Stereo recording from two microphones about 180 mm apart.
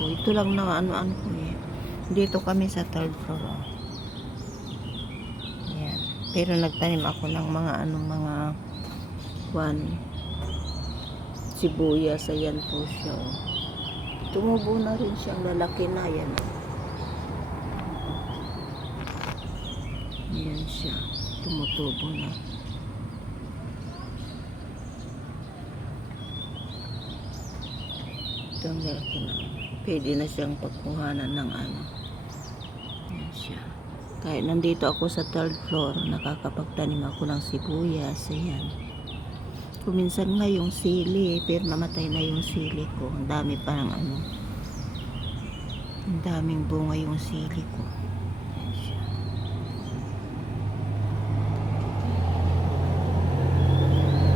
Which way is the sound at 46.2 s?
Centre (ahead or behind).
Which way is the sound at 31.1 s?
Centre (ahead or behind).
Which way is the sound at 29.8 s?
40° right (ahead or behind).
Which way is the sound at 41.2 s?
15° right (ahead or behind).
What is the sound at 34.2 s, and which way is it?
Speech, centre (ahead or behind).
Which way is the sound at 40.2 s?
Centre (ahead or behind).